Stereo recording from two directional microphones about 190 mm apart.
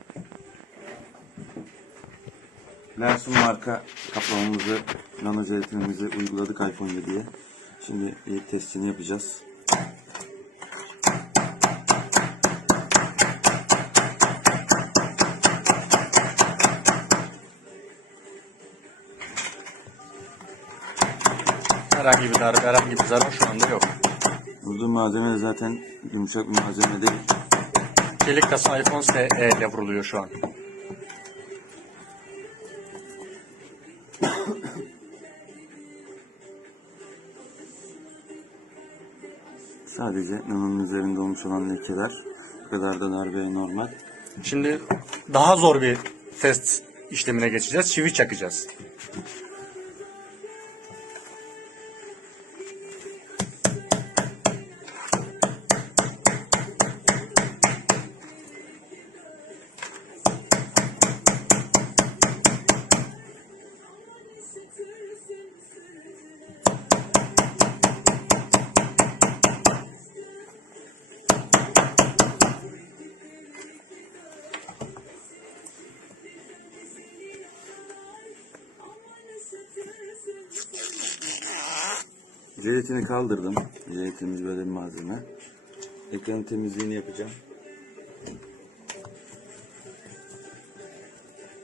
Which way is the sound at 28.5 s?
Centre (ahead or behind).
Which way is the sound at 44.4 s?
Centre (ahead or behind).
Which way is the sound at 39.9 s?
15° left (ahead or behind).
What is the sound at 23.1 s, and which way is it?
Speech, centre (ahead or behind).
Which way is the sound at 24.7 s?
25° left (ahead or behind).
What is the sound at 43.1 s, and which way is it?
Speech, 30° left (ahead or behind).